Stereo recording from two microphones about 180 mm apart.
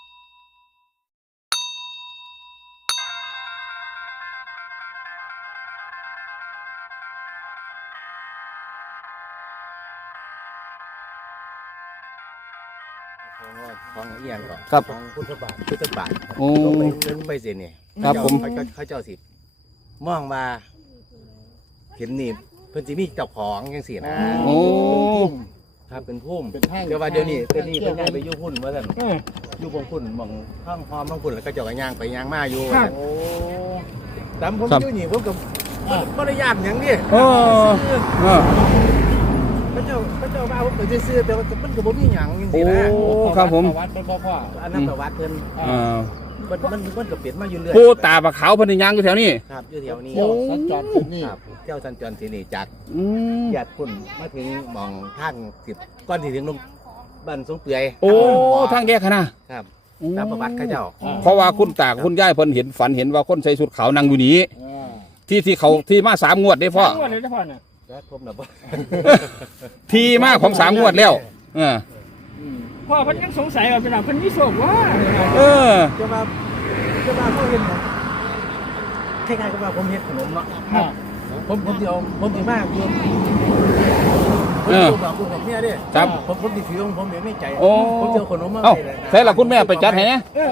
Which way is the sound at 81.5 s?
5° right (ahead or behind).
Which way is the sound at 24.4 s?
20° left (ahead or behind).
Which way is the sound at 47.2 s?
Centre (ahead or behind).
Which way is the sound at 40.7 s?
35° left (ahead or behind).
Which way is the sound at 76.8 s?
55° left (ahead or behind).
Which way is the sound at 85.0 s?
10° right (ahead or behind).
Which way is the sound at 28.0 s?
50° left (ahead or behind).